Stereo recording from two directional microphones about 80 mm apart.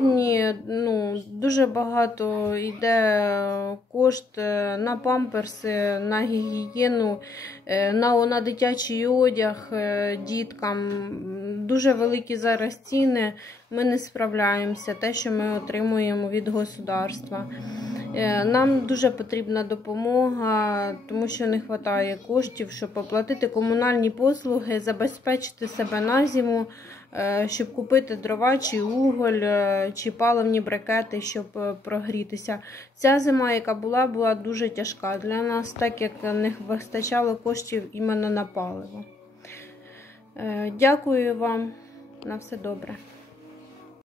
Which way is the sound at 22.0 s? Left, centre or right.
Left.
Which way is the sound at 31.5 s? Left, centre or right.
Left.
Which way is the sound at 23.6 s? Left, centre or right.
Left.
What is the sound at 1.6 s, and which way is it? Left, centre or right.
A woman's voice, left.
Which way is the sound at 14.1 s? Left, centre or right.
Left.